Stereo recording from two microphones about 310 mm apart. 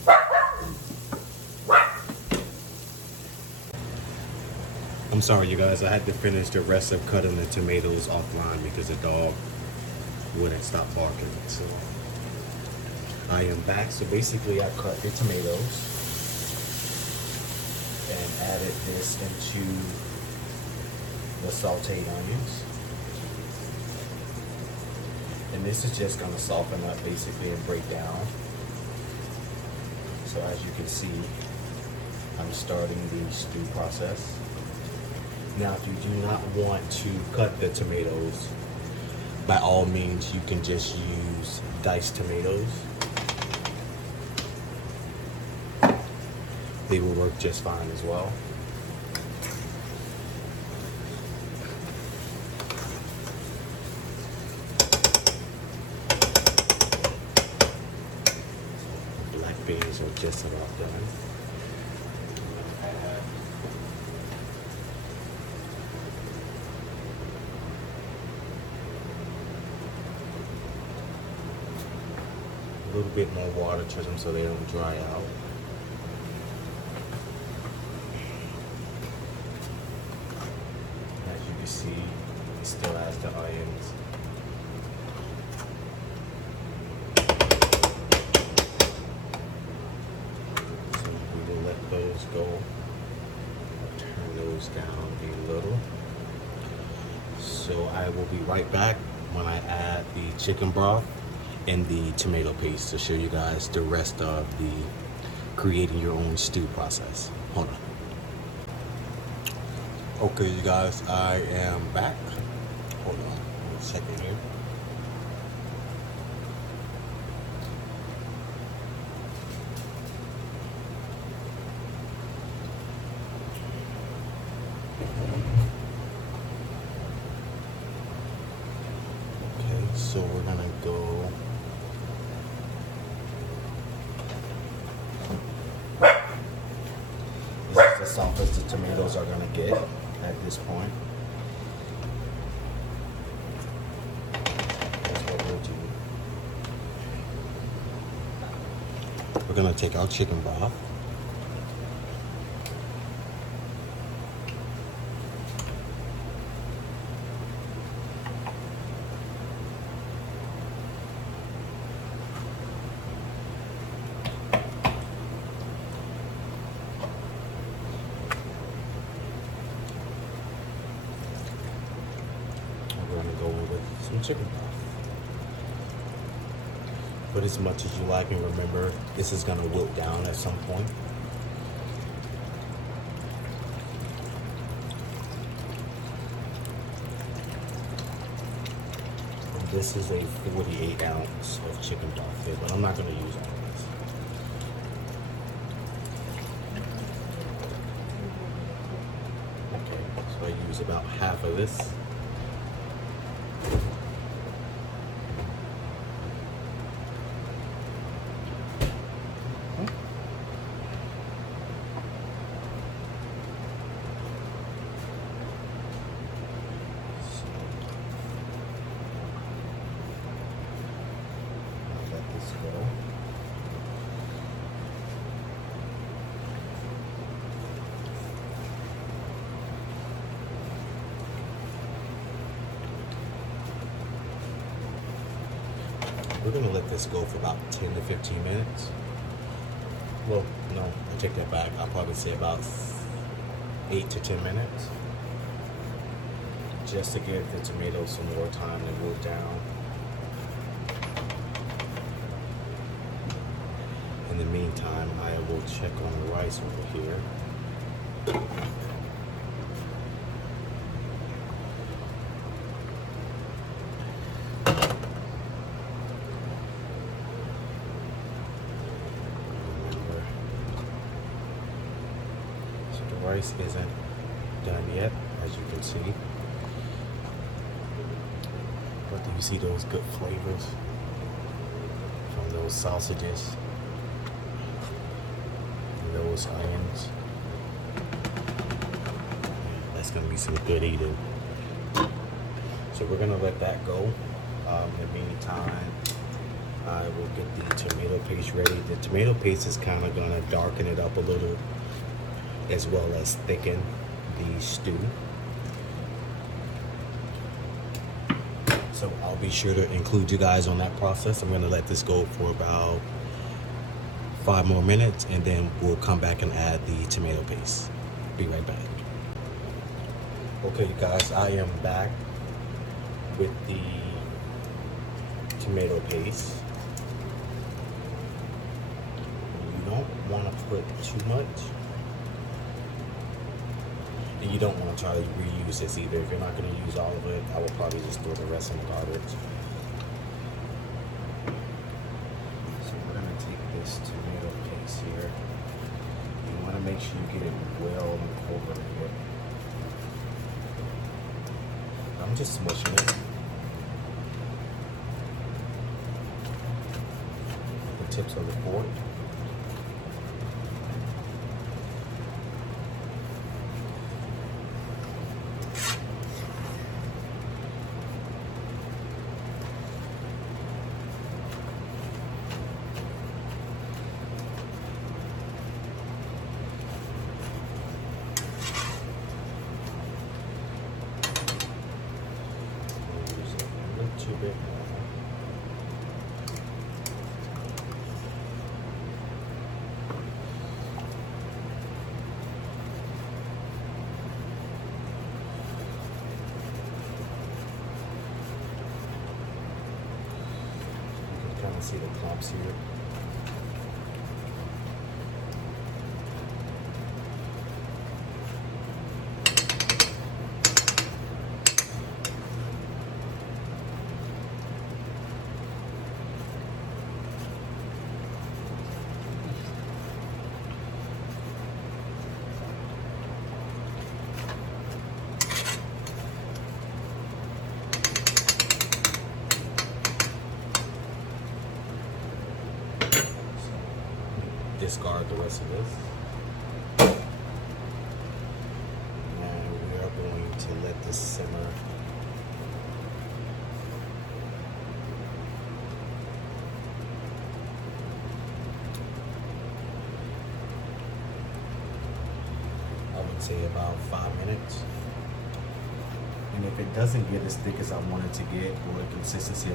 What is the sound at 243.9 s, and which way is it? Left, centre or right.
Speech, centre.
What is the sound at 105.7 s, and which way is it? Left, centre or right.
Speech, centre.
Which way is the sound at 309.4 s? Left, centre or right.
Right.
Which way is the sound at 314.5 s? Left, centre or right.
Centre.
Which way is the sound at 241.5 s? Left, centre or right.
Centre.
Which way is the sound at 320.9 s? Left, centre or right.
Centre.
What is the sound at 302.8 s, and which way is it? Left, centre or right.
Speech, right.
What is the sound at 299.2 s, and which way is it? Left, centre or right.
Speech, right.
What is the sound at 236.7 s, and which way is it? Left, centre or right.
Speech, right.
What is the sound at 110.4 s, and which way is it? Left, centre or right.
Speech, centre.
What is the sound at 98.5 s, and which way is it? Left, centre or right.
Speech, right.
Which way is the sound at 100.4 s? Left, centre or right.
Centre.